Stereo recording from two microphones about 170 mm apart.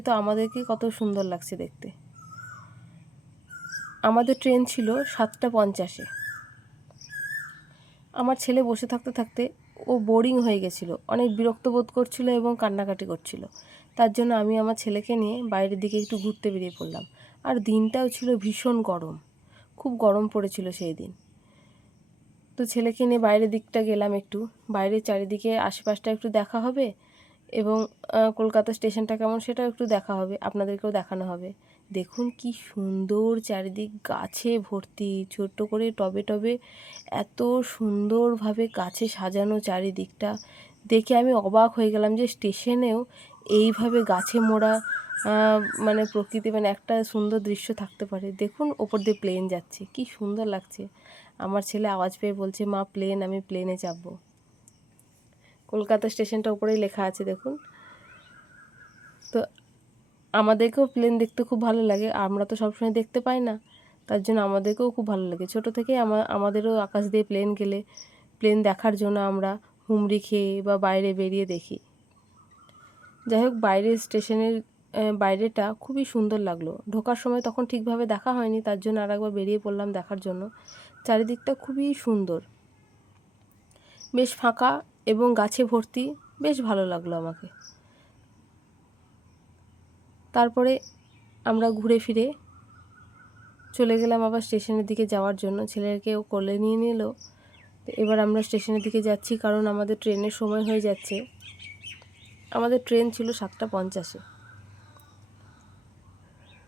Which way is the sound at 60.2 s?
10° right (ahead or behind).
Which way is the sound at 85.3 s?
15° right (ahead or behind).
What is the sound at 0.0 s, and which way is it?
Speech, 15° right (ahead or behind).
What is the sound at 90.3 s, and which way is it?
Speech, 15° right (ahead or behind).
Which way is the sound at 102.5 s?
10° right (ahead or behind).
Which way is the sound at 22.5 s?
15° right (ahead or behind).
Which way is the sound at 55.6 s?
5° right (ahead or behind).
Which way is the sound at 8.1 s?
15° right (ahead or behind).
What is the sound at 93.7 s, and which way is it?
Speech, 10° right (ahead or behind).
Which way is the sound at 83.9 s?
10° right (ahead or behind).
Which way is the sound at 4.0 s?
15° right (ahead or behind).